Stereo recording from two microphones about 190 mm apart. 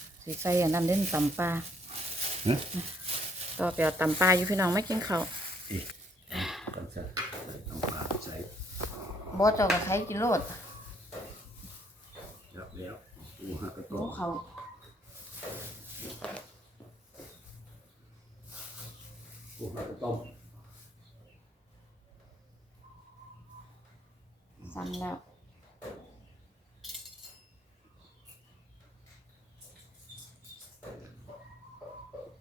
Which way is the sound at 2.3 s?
30° right (ahead or behind).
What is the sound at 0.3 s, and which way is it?
Speech, 15° right (ahead or behind).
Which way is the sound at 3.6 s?
10° right (ahead or behind).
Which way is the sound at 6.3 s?
Centre (ahead or behind).